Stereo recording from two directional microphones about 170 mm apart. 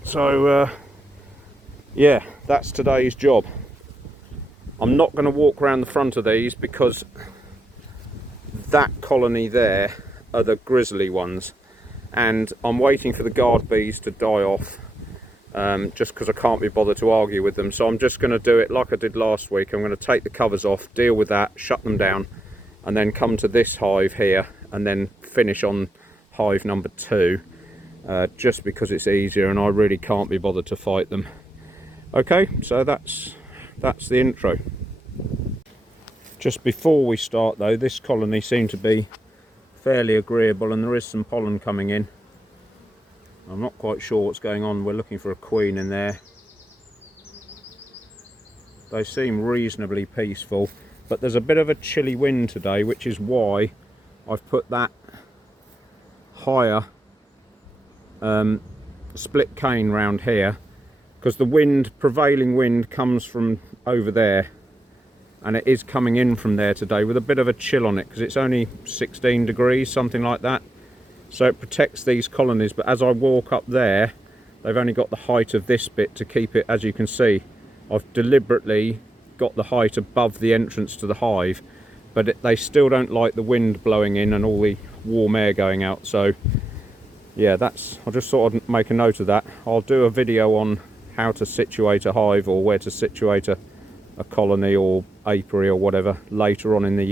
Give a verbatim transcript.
So uh, yeah, that's today's job. I'm not going to walk around the front of these because that colony there are the grizzly ones, and I'm waiting for the guard bees to die off, um, just because I can't be bothered to argue with them. So I'm just going to do it like I did last week. I'm going to take the covers off, deal with that, shut them down, and then come to this hive here and then finish on hive number two, uh, just because it's easier and I really can't be bothered to fight them. Okay, so that's that's the intro. Just before we start though, this colony seemed to be fairly agreeable and there is some pollen coming in. I'm not quite sure what's going on. We're looking for a queen in there. They seem reasonably peaceful, but there's a bit of a chilly wind today, which is why I've put that higher um, split cane round here, because the wind, prevailing wind, comes from over there and it is coming in from there today with a bit of a chill on it, because it's only sixteen degrees, something like that. So it protects these colonies, but as I walk up there, they've only got the height of this bit to keep it. As you can see, I've deliberately got the height above the entrance to the hive, but it, they still don't like the wind blowing in and all the warm air going out. So yeah, that's, I just thought I'd make a note of that. I'll do a video on how to situate a hive or where to situate a, a colony or apiary or whatever later on in the year.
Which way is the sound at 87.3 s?
10° right (ahead or behind).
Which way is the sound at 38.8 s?
25° left (ahead or behind).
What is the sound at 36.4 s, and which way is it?
Speech, centre (ahead or behind).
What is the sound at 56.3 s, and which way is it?
Speech, 15° right (ahead or behind).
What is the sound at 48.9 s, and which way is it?
Speech, 10° left (ahead or behind).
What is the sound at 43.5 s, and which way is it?
Speech, 10° left (ahead or behind).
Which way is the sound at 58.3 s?
15° right (ahead or behind).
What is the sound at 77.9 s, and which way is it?
Speech, 10° right (ahead or behind).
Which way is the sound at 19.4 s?
10° right (ahead or behind).